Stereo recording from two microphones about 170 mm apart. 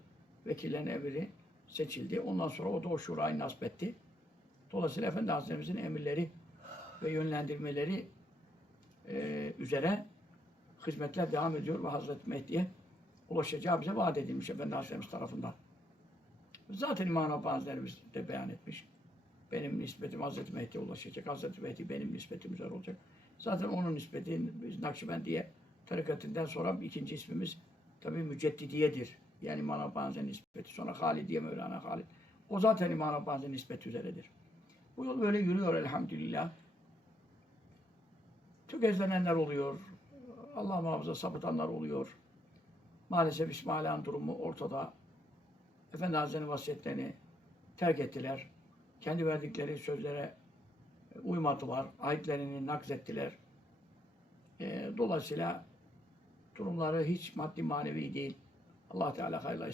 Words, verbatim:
vekillerine biri seçildi. Ondan sonra o da o şurayı nasbetti. Dolayısıyla Efendi Hazretlerimizin emirleri ve yönlendirmeleri e, üzere hizmetler devam ediyor ve Hazreti Mehdi'ye ulaşacağı bize vaat edilmiş Efendi Hazretlerimiz tarafından. Zaten İmam Rabbani Hazretlerimiz de beyan etmiş. Benim nispetim Hazreti Mehdi'ye ulaşacak. Hazreti Mehdi benim nispetim üzere olacak. Zaten onun nispeti biz Nakşibendiye tarikatinden sonra ikinci ismimiz tabii Müceddidiye'dir. Yani İmam Rabbani Hazretleri'nin nispeti. Sonra Halidiye, Mevlana Halid. O zaten İmam Rabbani Hazretleri'nin nispeti üzeredir. Bu yol böyle yürüyor elhamdülillah. Tökezlenenler oluyor. Allah muhafaza sapıtanlar oluyor. Maalesef İsmaila'nın durumu ortada. Efendi Hazretleri'nin vasiyetlerini terk ettiler. Kendi verdikleri sözlere uymadılar. Ayetlerini nakzettiler. E, dolayısıyla durumları hiç maddi manevi değil. Allah Teala hayırlı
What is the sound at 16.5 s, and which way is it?
Speech, 20° left (ahead or behind).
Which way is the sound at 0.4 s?
15° left (ahead or behind).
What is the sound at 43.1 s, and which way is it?
Speech, 20° left (ahead or behind).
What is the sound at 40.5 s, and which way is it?
Speech, 20° left (ahead or behind).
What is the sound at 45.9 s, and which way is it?
Speech, 20° left (ahead or behind).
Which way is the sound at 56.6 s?
20° left (ahead or behind).